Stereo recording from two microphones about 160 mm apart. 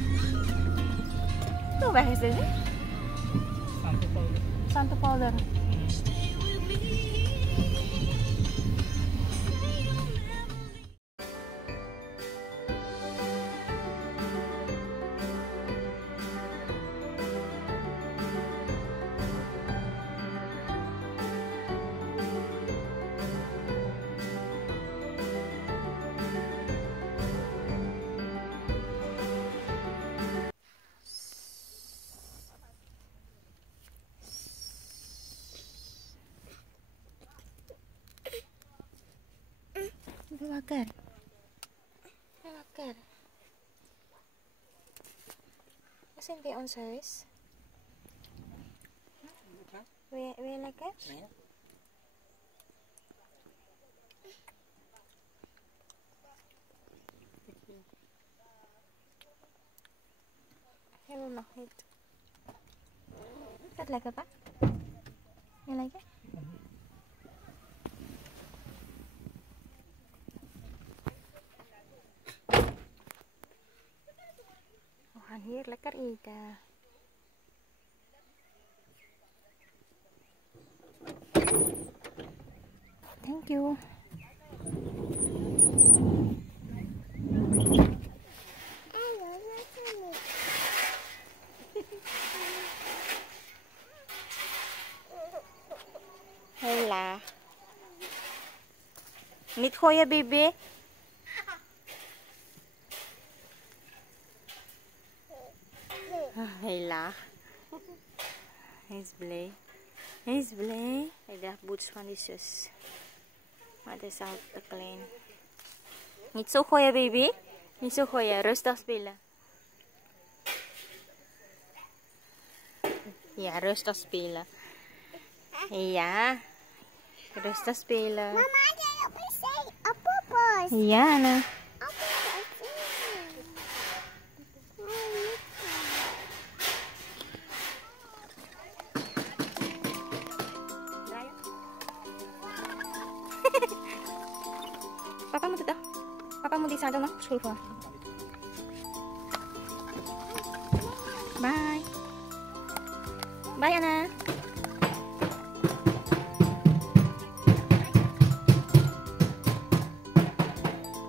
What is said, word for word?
Itu bahas ini? Santu powder. Santu powder. Bakar, bakar. Kasi hindi on service. We we lakar. Hello nakit. Kat laka pa? May laka? Hier lekker eten. Thank you. Hela. Niet gooien, baby. Hela. He's blij. He's blij. Hij draagt boots van die zus. Maar het is al te klein. Niet zo gooien, baby. Niet zo gooien. Rustig spelen. Ja, rustig spelen. Ja. Rustig spelen. Mama, jij op een zee. Op poepos. Ja, nou. Papa mo dito. Papa mo dito sa no? School ko. Bye. Bye, Anna.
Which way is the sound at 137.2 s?
25° left (ahead or behind).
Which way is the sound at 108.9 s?
15° left (ahead or behind).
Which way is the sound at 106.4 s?
20° left (ahead or behind).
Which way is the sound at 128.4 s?
40° left (ahead or behind).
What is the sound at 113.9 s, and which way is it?
Speech, 15° left (ahead or behind).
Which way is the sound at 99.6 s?
15° left (ahead or behind).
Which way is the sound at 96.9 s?
Centre (ahead or behind).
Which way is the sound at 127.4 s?
20° left (ahead or behind).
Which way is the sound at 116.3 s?
15° left (ahead or behind).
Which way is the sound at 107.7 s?
15° right (ahead or behind).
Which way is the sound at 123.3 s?
20° left (ahead or behind).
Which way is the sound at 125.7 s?
5° right (ahead or behind).